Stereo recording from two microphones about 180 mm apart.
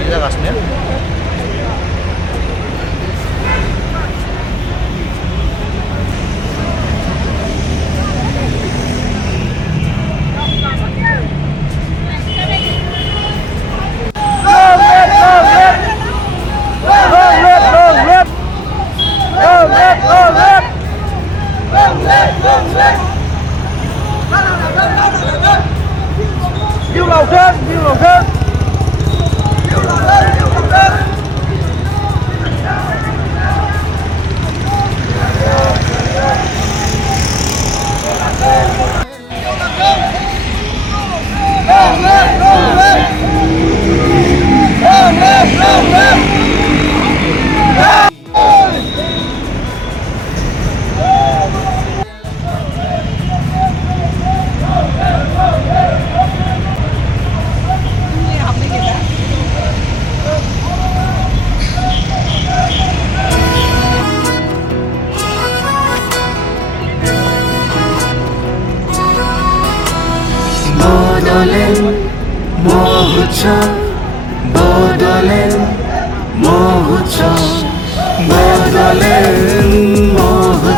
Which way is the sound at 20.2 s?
10° left (ahead or behind).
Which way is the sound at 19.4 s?
20° left (ahead or behind).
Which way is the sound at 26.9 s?
10° left (ahead or behind).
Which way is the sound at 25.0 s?
35° left (ahead or behind).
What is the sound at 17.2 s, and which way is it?
Vehicle, 10° left (ahead or behind).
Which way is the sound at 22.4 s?
35° left (ahead or behind).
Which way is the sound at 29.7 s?
20° left (ahead or behind).